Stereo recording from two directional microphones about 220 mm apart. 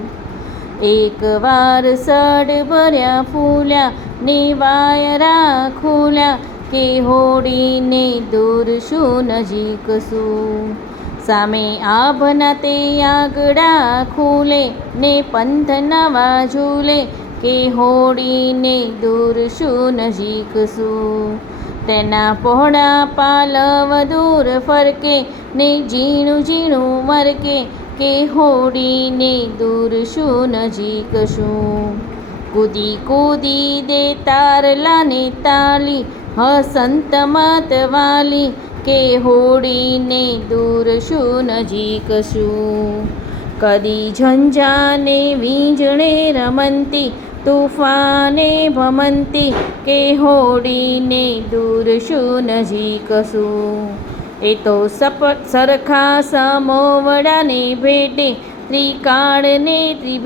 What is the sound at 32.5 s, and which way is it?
Mantra, 20° left (ahead or behind).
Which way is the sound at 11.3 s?
15° left (ahead or behind).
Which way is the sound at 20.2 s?
15° left (ahead or behind).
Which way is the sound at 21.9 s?
15° left (ahead or behind).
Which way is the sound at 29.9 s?
20° left (ahead or behind).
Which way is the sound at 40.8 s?
20° left (ahead or behind).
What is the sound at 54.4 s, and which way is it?
Music, 15° left (ahead or behind).